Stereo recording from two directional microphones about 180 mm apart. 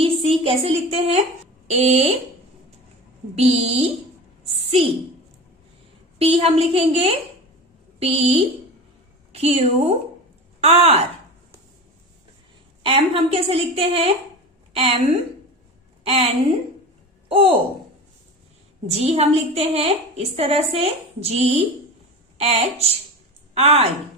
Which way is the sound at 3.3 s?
35° right (ahead or behind).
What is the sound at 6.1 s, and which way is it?
A woman's voice, 35° right (ahead or behind).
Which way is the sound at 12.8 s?
30° right (ahead or behind).